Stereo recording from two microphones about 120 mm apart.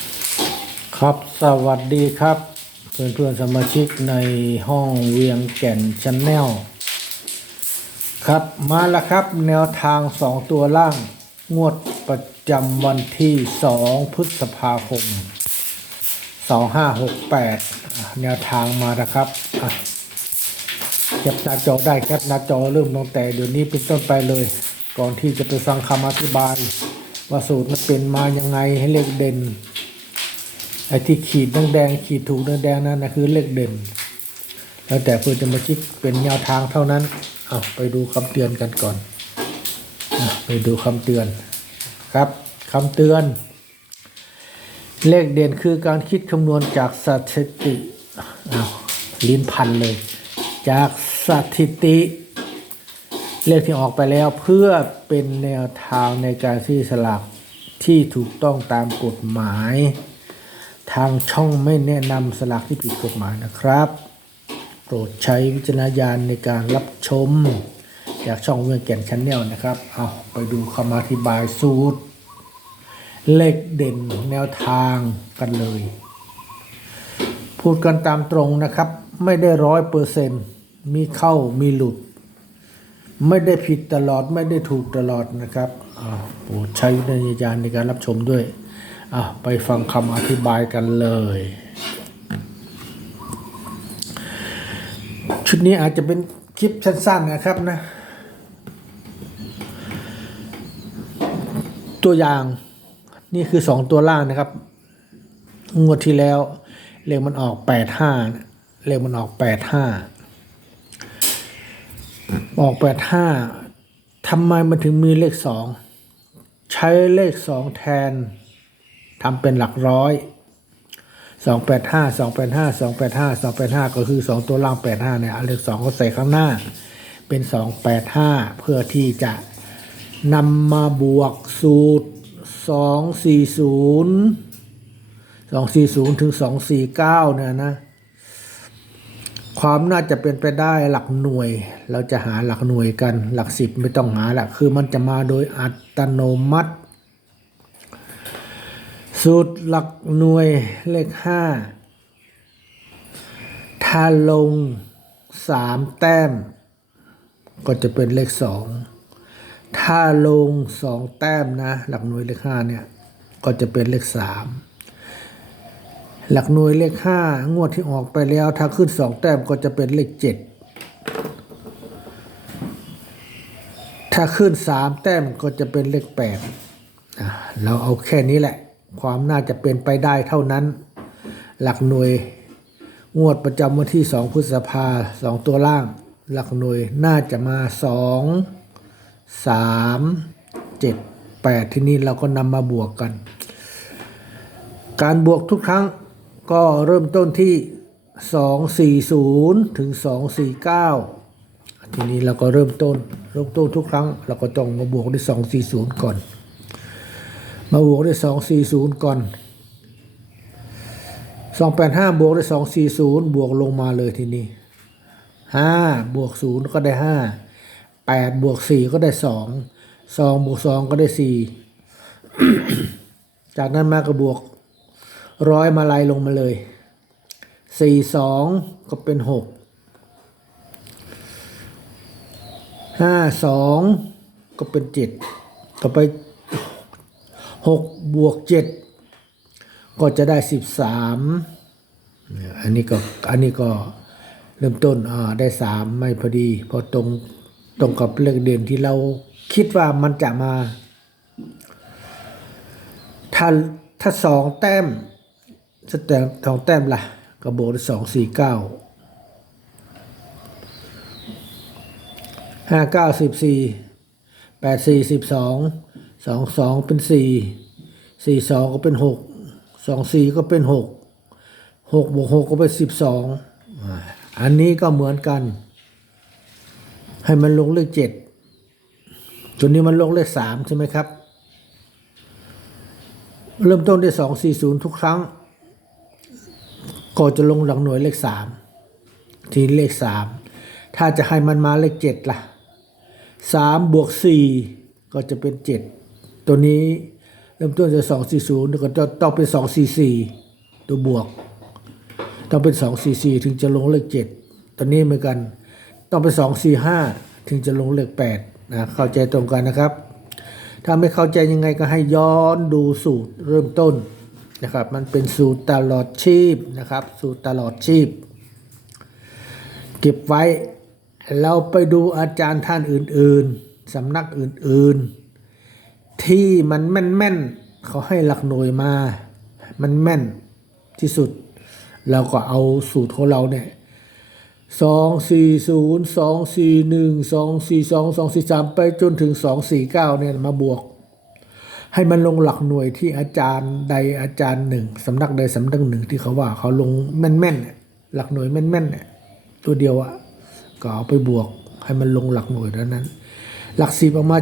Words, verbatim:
ครับสวัสดีครับเพื่อนเพื่อนสมาชิกในห้องเวียงแก่น Channel ครับมาแล้วครับแนวทางสองตัวล่างงวดประจำวันที่สองพฤษภาคมสองห้าหกแปดแนวทางมาแล้วครับแคปหน้าจอได้แคปหน้าจอเริ่มตั้งแต่เดี๋ยวนี้เป็นต้นไปเลยก่อนที่จะไปฟังคำอธิบายว่าสูตรมันเป็นมายังไงให้เลขเด่นไอ้ที่ขีดแดงๆขีดถูกแดงๆนั่นนะคือเลขเด่นแล้วแต่เพื่อนจะมาชิกเป็นแนวทางเท่านั้นเอาไปดูคำเตือนกันก่อนไปดูคำเตือนครับคำเตือนเลขเด่นคือการคิดคำนวณจากสถิติเอาลิ้นพันเลยจากสถิติเลขที่ออกไปแล้วเพื่อเป็นแนวทางในการซื้อสลากที่ถูกต้องตามกฎหมายทางช่องไม่แนะนำสลากที่ผิดกฎหมายนะครับโปรดใช้วิจารณญาณในการรับชมจากช่องเวียงแก่น Channel นะครับเอาไปดูคำอธิบายสูตรเลขเด่นแนวทางกันเลยพูดกันตามตรงนะครับไม่ได้ร้อยเปอร์เซ็นต์มีเข้ามีหลุดไม่ได้ผิดตลอดไม่ได้ถูกตลอดนะครับโปรดใช้วิจารณญาณในการรับชมด้วยไปฟังคำอธิบายกันเลยชุดนี้อาจจะเป็นคลิปสั้นๆนะครับนะตัวอย่างนี่คือสองตัวล่างนะครับงวดที่แล้วเลขมันออกแปดห้าเลขมันออกแปดห้าออกแปดห้าทำไมมันถึงมีเลขสองใช้เลขสองแทนทำเป็นหลักร้อยสองแปดห้า สองแปดห้า สองแปดห้า สองแปดห้าก็คือสองตัวล่างแปดห้าเนี่ยเอาเลขสองก็ใส่ข้างหน้าเป็นสองแปดห้าเพื่อที่จะนำมาบวกสูตรสองสี่ศูนย์ สองสี่ศูนย์ถึงสองสี่เก้าเนี่ยนะความน่าจะเป็นไปได้หลักหน่วยเราจะหาหลักหน่วยกันหลักสิบไม่ต้องหาละคือมันจะมาโดยอัตโนมัติสูตรหลักหน่วยเลขห้าถ้าลงสามแต้มก็จะเป็นเลขสองถ้าลงสองแต้มนะหลักหน่วยเลขห้าเนี่ยก็จะเป็นเลขสามหลักหน่วยเลขห้างวดที่ออกไปแล้วถ้าขึ้นสองแต้มก็จะเป็นเลขเจ็ดถ้าขึ้นสามแต้มก็จะเป็นเลขแปดเราเอาแค่นี้แหละความน่าจะเป็นไปได้เท่านั้นหลักหน่วยงวดประจำวันที่สองพฤษภาคมสองตัวล่างหลักหน่วยน่าจะมาสอง สามเจ็ดแปดที่นี้เราก็นำมาบวกกันการบวกทุกครั้งก็เริ่มต้นที่สองสี่ศูนย์ถึงสองสี่เก้าทีนี้เราก็เริ่มต้นเริ่มต้นทุกครั้งเราก็ต้องมาบวกด้วยสองสี่ศูนย์ก่อนมาบวกด้วยสองสี่ศูนย์ก่อนสองแปดห้าบวกด้วยสองสี่ศูนย์บวกลงมาเลยทีนี้ห้าบวกศูนย์ก็ได้ห้าแปดบวกสี่ก็ได้สองสองบวกสองก็ได้สี่ จากนั้นมาก็บวกร้อยมาไล่ลงมาเลยสี่สองก็เป็นหกห้าสองก็เป็นเจ็ดต่อไปหกบวกเจ็ดก็จะได้สิบสามอันนี้ก็อันนี้ก็เริ่มต้นอ่าได้สามไม่พอดีพอตรงตรงกับเลขเด่นที่เราคิดว่ามันจะมาถ้าถ้าสองแต้มสแตนสองแต้มล่ะก็บวกด้วยสองสี่เก้าห้าเก้าสิบสี่แปดสี่สิบสองสองสองเป็นสี่สี่สองก็เป็นหกสองสี่ก็เป็นหกหกบวกหกก็เป็นสิบสองอันนี้ก็เหมือนกันให้มันลงเลขเจ็ดจนนี้มันลงเลขสามใช่ไหมครับเริ่มต้นด้วยสองสี่ศูนย์ทุกครั้งก็จะลงหลังหน่วยเลขสามทีเลขสามถ้าจะให้มันมาเลขเจ็ดล่ะสามบวกสี่ก็จะเป็นเจ็ดตัวนี้เริ่มต้นจากสองสี่ศูนย์ก็จะต้องเป็นสองสี่สี่ตัวบวกต้องเป็นสองสี่สี่ถึงจะลงเลขเจ็ดตัวนี้เหมือนกันต้องเป็นสองสี่ห้าถึงจะลงเลขแปดนะเข้าใจตรงกันนะครับถ้าไม่เข้าใจยังไงก็ให้ย้อนดูสูตรเริ่มต้นนะครับมันเป็นสูตรตลอดชีพนะครับสูตรตลอดชีพเก็บไว้เราไปดูอาจารย์ท่านอื่นๆสำนักอื่นๆที่มันแม่นๆเขาให้หลักหน่วยมามันแม่นที่สุดเราก็เอาสูตรของเราเนี่ยสองสี่ศูนย์สองสี่หนึ่งสองสี่สองสองสี่สามไปจนถึงสองสี่เก้าเนี่ยมาบวกให้มันลงหลักหน่วยที่อาจารย์ใดอาจารย์หนึ่งสำนักใดสำนักหนึ่งที่เขาว่าเขาลงแม่นๆหลักหน่วยแม่นๆเนี่ยตัวเดียวอ่ะก็เอาไปบวกให้มันลงหลักหน่วยนั้นหลักสิบออกมา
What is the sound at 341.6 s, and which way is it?
Speech, 30° right (ahead or behind).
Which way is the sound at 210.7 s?
25° right (ahead or behind).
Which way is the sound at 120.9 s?
15° right (ahead or behind).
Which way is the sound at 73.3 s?
20° right (ahead or behind).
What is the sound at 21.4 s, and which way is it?
Speech, 20° right (ahead or behind).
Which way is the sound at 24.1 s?
20° right (ahead or behind).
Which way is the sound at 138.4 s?
20° right (ahead or behind).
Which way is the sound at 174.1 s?
25° right (ahead or behind).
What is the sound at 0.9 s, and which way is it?
Speech, 10° right (ahead or behind).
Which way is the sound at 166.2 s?
25° right (ahead or behind).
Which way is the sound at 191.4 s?
25° right (ahead or behind).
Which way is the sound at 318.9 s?
25° right (ahead or behind).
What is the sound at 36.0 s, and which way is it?
Speech, 20° right (ahead or behind).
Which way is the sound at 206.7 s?
25° right (ahead or behind).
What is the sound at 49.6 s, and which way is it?
Speech, 10° right (ahead or behind).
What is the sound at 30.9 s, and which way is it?
Speech, 20° right (ahead or behind).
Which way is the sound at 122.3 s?
15° right (ahead or behind).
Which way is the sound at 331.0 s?
25° right (ahead or behind).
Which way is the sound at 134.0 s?
10° right (ahead or behind).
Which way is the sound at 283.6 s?
30° right (ahead or behind).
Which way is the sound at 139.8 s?
20° right (ahead or behind).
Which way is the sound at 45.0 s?
15° right (ahead or behind).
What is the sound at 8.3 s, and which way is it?
Speech, 25° right (ahead or behind).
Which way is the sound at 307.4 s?
30° right (ahead or behind).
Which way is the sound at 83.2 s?
25° right (ahead or behind).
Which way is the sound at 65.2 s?
25° right (ahead or behind).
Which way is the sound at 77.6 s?
15° right (ahead or behind).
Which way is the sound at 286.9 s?
30° right (ahead or behind).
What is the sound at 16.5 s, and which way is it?
Speech, 15° right (ahead or behind).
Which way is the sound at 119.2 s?
15° right (ahead or behind).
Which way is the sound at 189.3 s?
30° right (ahead or behind).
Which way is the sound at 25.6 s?
20° right (ahead or behind).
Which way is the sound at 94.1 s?
15° right (ahead or behind).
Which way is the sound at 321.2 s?
30° right (ahead or behind).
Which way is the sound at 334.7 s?
30° right (ahead or behind).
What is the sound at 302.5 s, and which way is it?
Speech, 30° right (ahead or behind).